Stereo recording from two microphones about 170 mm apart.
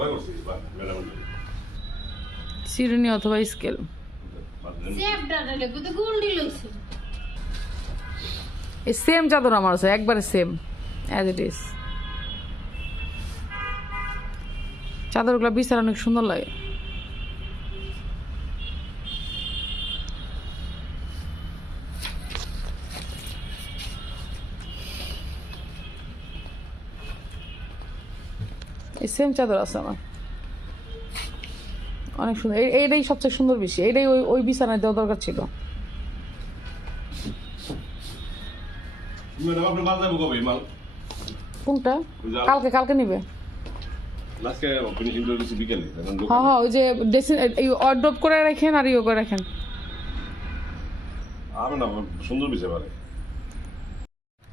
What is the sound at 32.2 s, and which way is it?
Speech, 10° right (ahead or behind).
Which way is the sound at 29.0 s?
10° right (ahead or behind).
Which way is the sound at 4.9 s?
10° right (ahead or behind).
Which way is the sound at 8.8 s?
15° left (ahead or behind).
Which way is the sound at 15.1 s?
5° left (ahead or behind).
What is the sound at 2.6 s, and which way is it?
Speech, centre (ahead or behind).